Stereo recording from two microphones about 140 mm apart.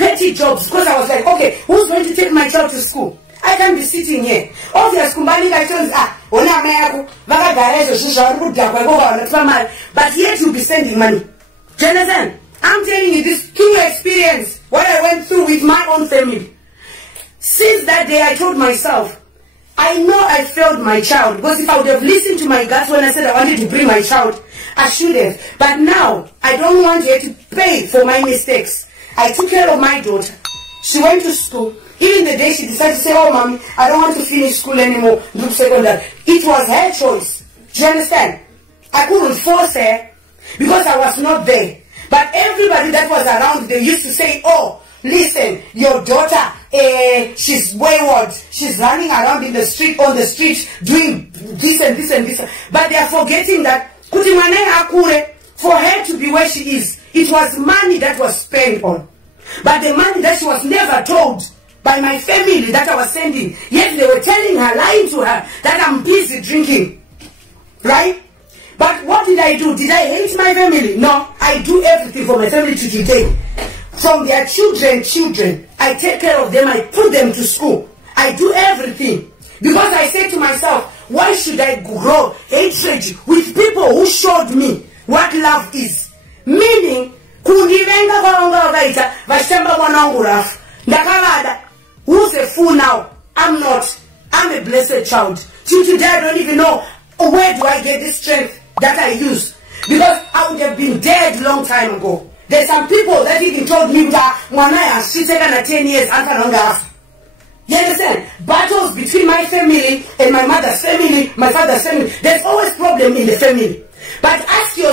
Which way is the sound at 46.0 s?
35° left (ahead or behind).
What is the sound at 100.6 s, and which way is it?
Speech, 25° left (ahead or behind).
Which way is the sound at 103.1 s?
30° left (ahead or behind).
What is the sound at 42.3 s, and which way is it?
A woman's voice, 35° left (ahead or behind).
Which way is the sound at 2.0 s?
25° left (ahead or behind).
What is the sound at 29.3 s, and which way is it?
Speech, 20° left (ahead or behind).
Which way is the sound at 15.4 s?
35° left (ahead or behind).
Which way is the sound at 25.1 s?
25° left (ahead or behind).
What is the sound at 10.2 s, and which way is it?
A woman's voice, 20° left (ahead or behind).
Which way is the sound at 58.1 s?
35° left (ahead or behind).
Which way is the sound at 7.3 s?
15° left (ahead or behind).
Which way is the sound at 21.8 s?
30° left (ahead or behind).